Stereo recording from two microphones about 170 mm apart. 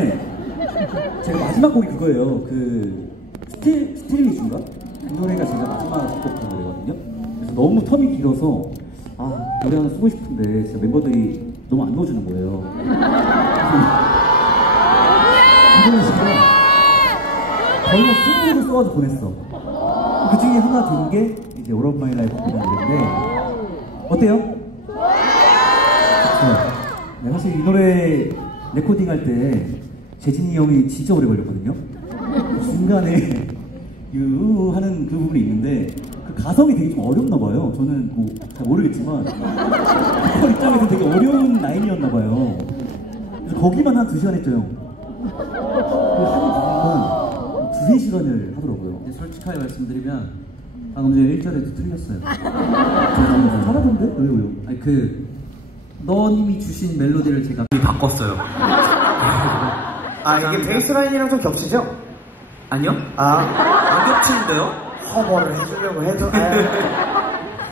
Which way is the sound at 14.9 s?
65° left (ahead or behind).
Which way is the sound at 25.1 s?
60° left (ahead or behind).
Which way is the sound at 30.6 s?
65° left (ahead or behind).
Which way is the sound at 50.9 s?
60° left (ahead or behind).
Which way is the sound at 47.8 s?
65° left (ahead or behind).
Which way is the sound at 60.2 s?
10° right (ahead or behind).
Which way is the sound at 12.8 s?
70° left (ahead or behind).